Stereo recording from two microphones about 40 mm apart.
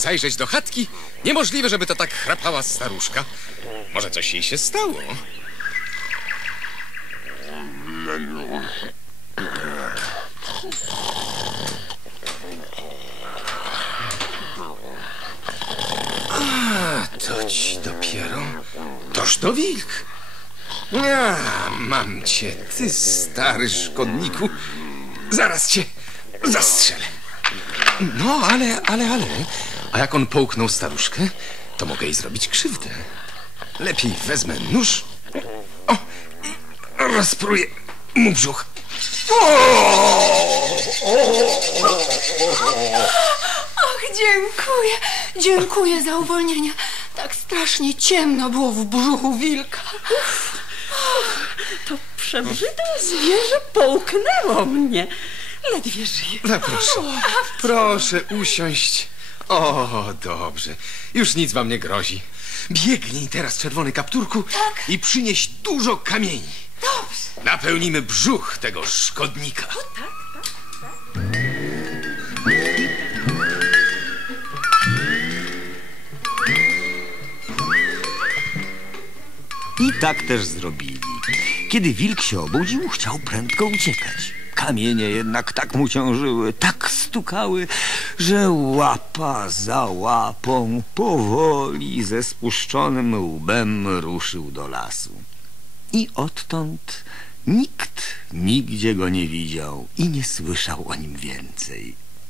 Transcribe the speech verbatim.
Zajrzeć do chatki? Niemożliwe, żeby to tak chrapała staruszka. Może coś jej się stało? A, to ci dopiero. Toż to wilk. A, mam cię, ty stary szkodniku. Zaraz cię zastrzelę. No, ale, ale, ale... A jak on połknął staruszkę, to mogę jej zrobić krzywdę. Lepiej wezmę nóż. O, rozpruję mu brzuch. Ach, dziękuję. Dziękuję za uwolnienie. Tak strasznie ciemno było w brzuchu wilka. To przebrzydłe zwierzę połknęło mnie. Ledwie żyję. No, proszę, proszę usiąść. O, dobrze. Już nic wam nie grozi. Biegnij teraz, czerwony kapturku, tak? I przynieś dużo kamieni. Dobrze. Napełnimy brzuch tego szkodnika. O, tak, tak, tak. I tak też zrobili. Kiedy wilk się obudził, chciał prędko uciekać. Kamienie jednak tak mu ciążyły, tak stukały, że łapa za łapą powoli ze spuszczonym łbem ruszył do lasu. I odtąd nikt nigdzie go nie widział i nie słyszał o nim więcej.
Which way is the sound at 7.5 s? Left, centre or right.
Centre.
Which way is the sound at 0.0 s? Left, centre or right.
Centre.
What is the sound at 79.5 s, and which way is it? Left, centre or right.
Music, centre.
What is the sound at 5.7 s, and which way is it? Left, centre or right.
Bird, left.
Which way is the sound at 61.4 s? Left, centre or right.
Left.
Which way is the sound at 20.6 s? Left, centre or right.
Centre.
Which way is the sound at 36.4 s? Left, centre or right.
Centre.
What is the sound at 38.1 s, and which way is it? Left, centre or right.
Speech, centre.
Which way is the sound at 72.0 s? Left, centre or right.
Left.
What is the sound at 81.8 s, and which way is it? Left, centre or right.
Speech, centre.